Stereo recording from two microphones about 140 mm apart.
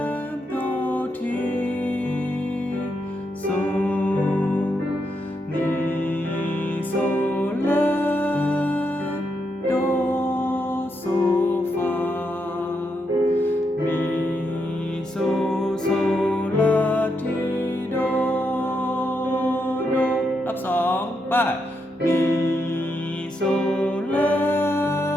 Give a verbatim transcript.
都听从你走了都所发mi so so la ti do do อับสองไป mi so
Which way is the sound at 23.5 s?
5° left (ahead or behind).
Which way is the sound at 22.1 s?
20° left (ahead or behind).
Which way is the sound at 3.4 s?
10° left (ahead or behind).